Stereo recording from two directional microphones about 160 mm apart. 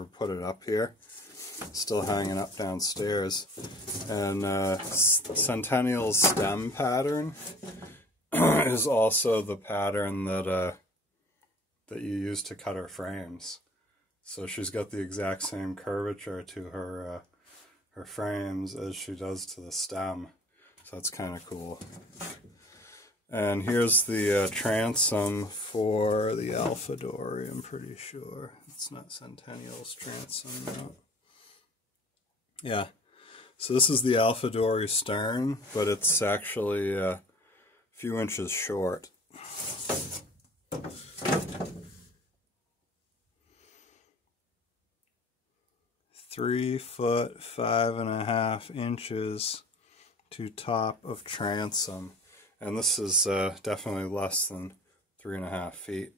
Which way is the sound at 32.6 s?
35° left (ahead or behind).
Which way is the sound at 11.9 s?
5° left (ahead or behind).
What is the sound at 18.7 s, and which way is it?
Speech, centre (ahead or behind).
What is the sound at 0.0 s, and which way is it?
Speech, 25° left (ahead or behind).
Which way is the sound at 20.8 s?
15° left (ahead or behind).